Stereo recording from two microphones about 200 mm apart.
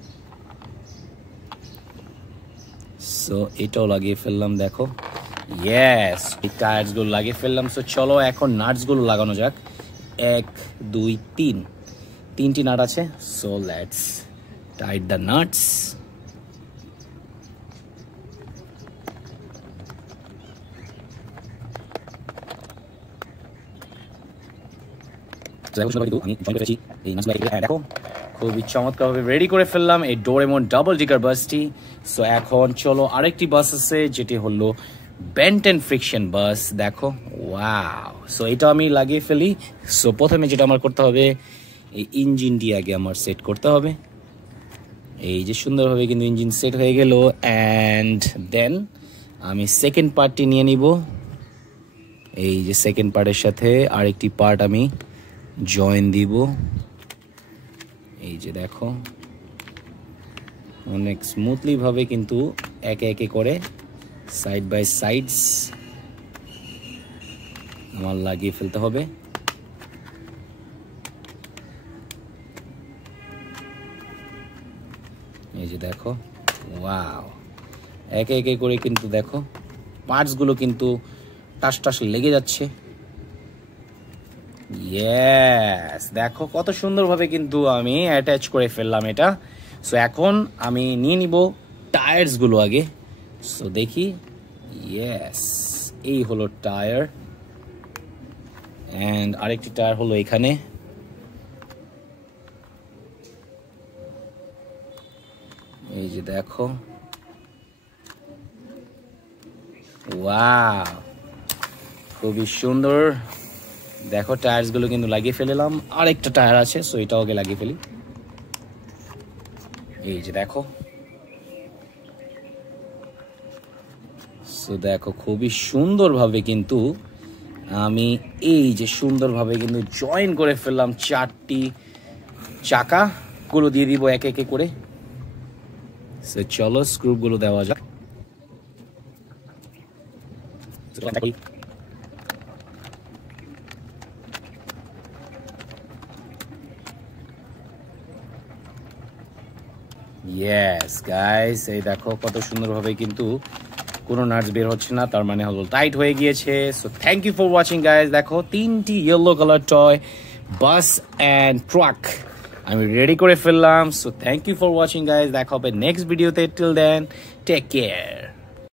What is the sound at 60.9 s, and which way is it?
Speech, 40° right (ahead or behind).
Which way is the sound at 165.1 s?
5° left (ahead or behind).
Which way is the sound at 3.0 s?
35° right (ahead or behind).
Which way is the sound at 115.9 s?
30° right (ahead or behind).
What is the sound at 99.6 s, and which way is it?
Speech, 25° left (ahead or behind).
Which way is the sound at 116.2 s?
45° right (ahead or behind).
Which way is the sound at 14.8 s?
40° left (ahead or behind).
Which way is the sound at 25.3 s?
15° right (ahead or behind).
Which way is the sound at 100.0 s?
45° left (ahead or behind).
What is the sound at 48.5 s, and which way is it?
Speech, 25° right (ahead or behind).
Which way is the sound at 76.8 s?
25° right (ahead or behind).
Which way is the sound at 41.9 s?
25° right (ahead or behind).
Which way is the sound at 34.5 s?
25° right (ahead or behind).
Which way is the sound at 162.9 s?
15° right (ahead or behind).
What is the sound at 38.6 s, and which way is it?
Speech, 25° right (ahead or behind).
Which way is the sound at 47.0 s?
50° right (ahead or behind).